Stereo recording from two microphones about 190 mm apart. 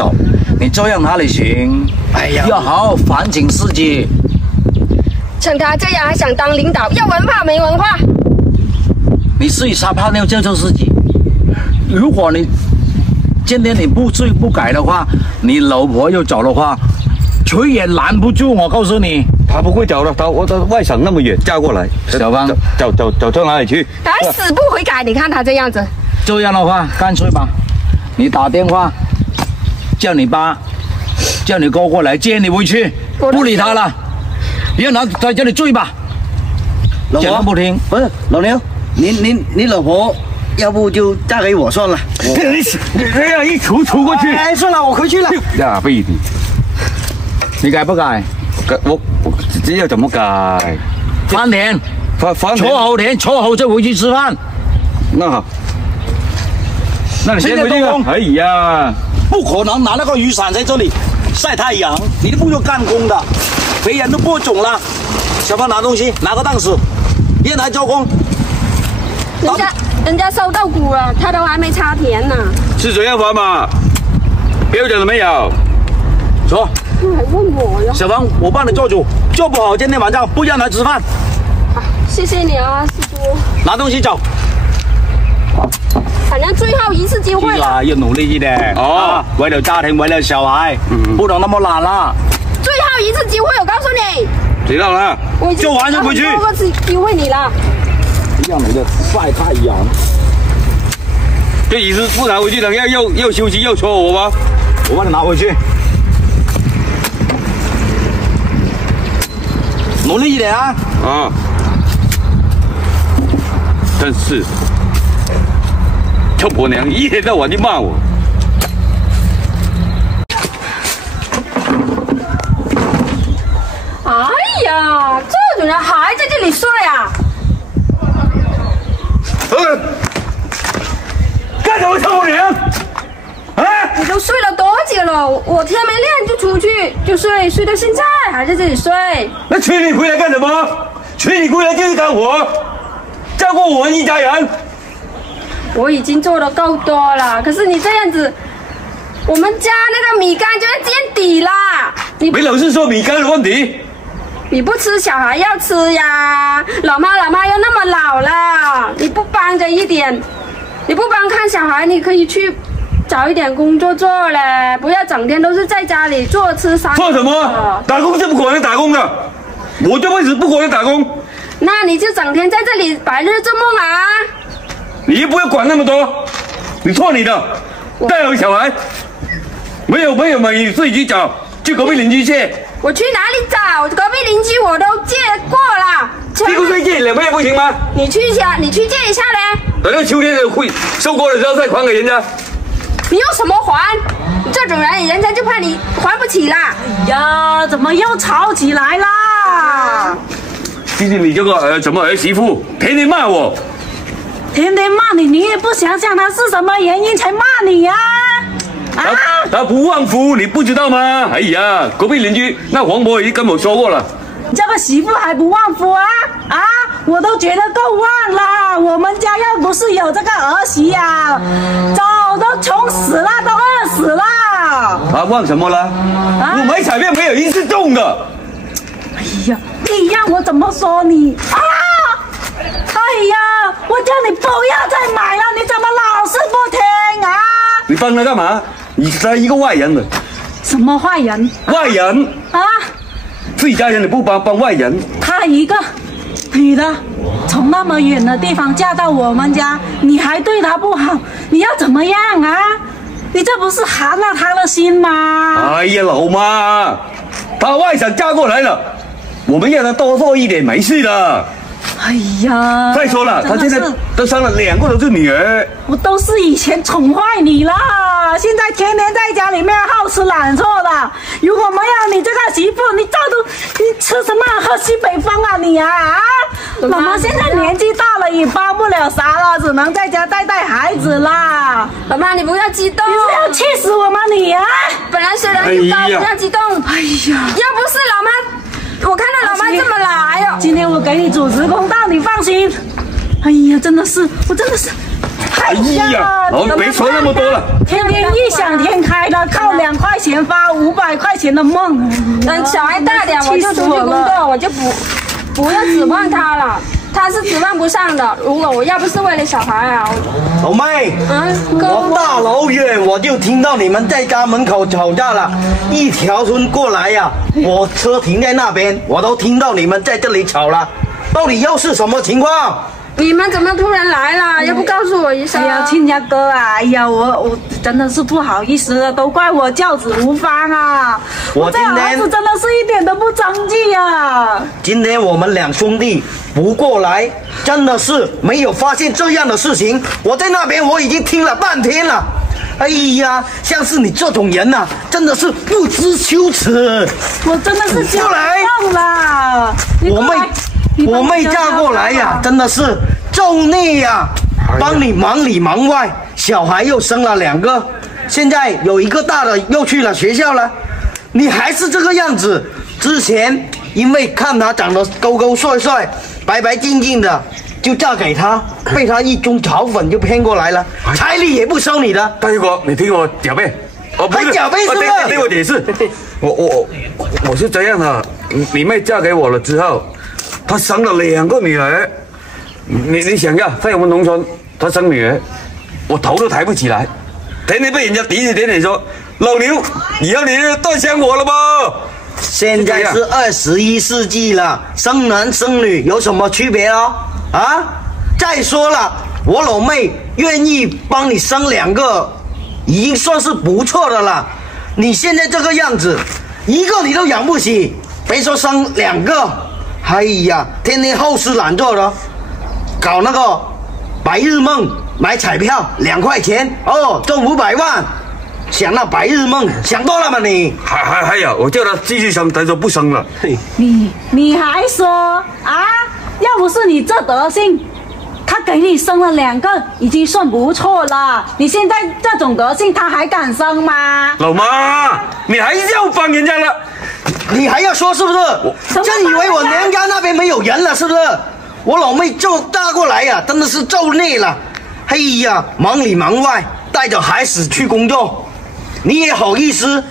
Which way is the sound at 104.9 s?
25° left (ahead or behind).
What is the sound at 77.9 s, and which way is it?
Speech, centre (ahead or behind).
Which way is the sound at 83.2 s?
Centre (ahead or behind).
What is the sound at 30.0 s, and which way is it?
Speech, 5° left (ahead or behind).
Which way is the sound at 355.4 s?
Centre (ahead or behind).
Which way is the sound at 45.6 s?
5° right (ahead or behind).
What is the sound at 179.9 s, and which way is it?
A man's voice, centre (ahead or behind).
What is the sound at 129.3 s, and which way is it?
Dog, centre (ahead or behind).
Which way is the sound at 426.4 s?
Centre (ahead or behind).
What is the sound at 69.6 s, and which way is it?
Speech, 5° right (ahead or behind).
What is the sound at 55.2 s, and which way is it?
Speech, 10° right (ahead or behind).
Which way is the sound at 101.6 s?
5° right (ahead or behind).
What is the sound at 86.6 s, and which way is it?
Speech, 15° right (ahead or behind).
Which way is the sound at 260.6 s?
Centre (ahead or behind).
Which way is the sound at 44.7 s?
20° left (ahead or behind).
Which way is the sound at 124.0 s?
25° right (ahead or behind).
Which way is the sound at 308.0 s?
5° right (ahead or behind).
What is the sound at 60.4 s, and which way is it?
Speech, 15° right (ahead or behind).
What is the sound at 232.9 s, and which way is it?
A woman's voice, 5° right (ahead or behind).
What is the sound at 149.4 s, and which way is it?
A woman's voice, 5° right (ahead or behind).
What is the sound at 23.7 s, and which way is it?
Speech, 5° right (ahead or behind).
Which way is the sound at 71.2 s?
5° right (ahead or behind).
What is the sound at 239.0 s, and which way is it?
A woman's voice, centre (ahead or behind).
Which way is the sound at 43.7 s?
Centre (ahead or behind).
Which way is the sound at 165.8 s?
5° right (ahead or behind).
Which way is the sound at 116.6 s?
5° right (ahead or behind).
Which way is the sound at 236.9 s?
Centre (ahead or behind).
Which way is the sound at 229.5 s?
5° right (ahead or behind).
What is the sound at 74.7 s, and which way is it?
Speech, centre (ahead or behind).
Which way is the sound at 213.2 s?
Centre (ahead or behind).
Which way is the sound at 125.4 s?
Centre (ahead or behind).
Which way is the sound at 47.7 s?
5° left (ahead or behind).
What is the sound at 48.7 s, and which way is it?
Speech, 10° right (ahead or behind).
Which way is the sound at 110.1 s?
10° right (ahead or behind).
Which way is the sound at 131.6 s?
Centre (ahead or behind).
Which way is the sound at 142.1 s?
5° right (ahead or behind).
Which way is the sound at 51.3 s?
Centre (ahead or behind).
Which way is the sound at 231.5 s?
Centre (ahead or behind).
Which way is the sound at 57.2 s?
Centre (ahead or behind).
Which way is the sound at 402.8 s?
5° right (ahead or behind).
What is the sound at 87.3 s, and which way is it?
Speech, centre (ahead or behind).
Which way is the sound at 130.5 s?
Centre (ahead or behind).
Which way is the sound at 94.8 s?
5° right (ahead or behind).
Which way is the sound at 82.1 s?
20° right (ahead or behind).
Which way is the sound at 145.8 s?
5° right (ahead or behind).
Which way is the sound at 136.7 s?
10° right (ahead or behind).